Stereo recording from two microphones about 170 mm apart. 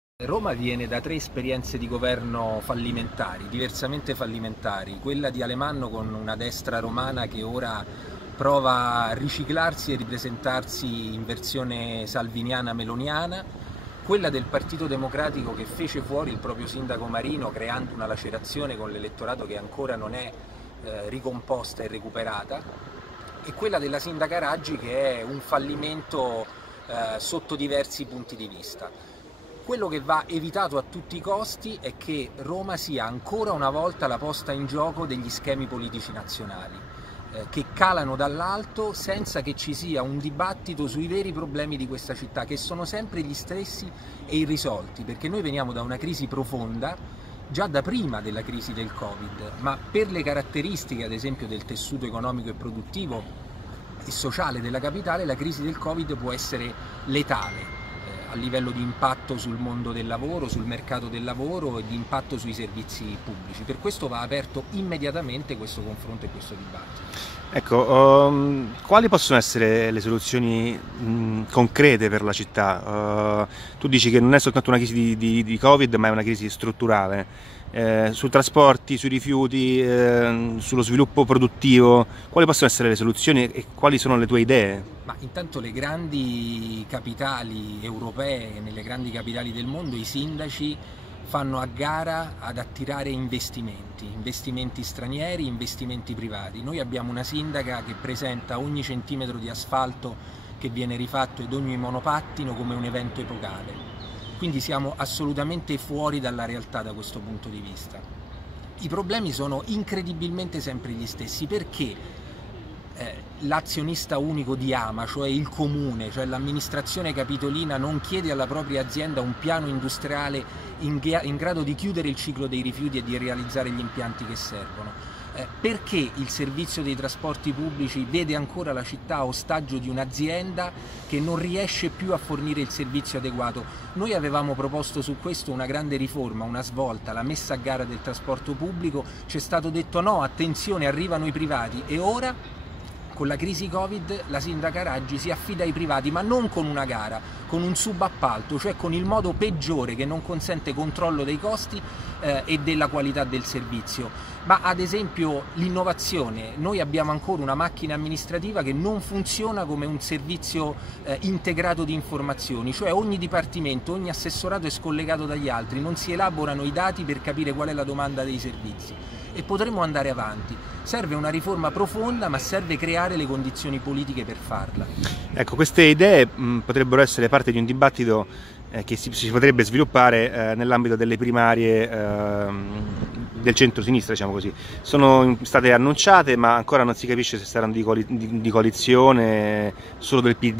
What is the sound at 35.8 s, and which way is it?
Speech, 25° right (ahead or behind).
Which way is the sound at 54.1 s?
Centre (ahead or behind).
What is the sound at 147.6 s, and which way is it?
Speech, 25° left (ahead or behind).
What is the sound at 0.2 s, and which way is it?
Speech, 5° left (ahead or behind).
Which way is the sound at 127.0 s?
5° left (ahead or behind).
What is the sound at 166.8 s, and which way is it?
Speech, centre (ahead or behind).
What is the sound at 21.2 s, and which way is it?
Speech, 5° left (ahead or behind).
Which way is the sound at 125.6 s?
10° right (ahead or behind).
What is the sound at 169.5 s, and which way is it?
Speech, centre (ahead or behind).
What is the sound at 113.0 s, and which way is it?
Speech, centre (ahead or behind).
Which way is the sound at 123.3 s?
5° left (ahead or behind).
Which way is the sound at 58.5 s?
5° left (ahead or behind).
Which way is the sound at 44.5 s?
5° left (ahead or behind).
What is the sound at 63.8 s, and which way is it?
Speech, centre (ahead or behind).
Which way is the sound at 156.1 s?
Centre (ahead or behind).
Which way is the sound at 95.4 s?
5° left (ahead or behind).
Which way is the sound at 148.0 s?
5° left (ahead or behind).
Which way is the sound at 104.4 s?
Centre (ahead or behind).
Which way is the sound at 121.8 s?
5° right (ahead or behind).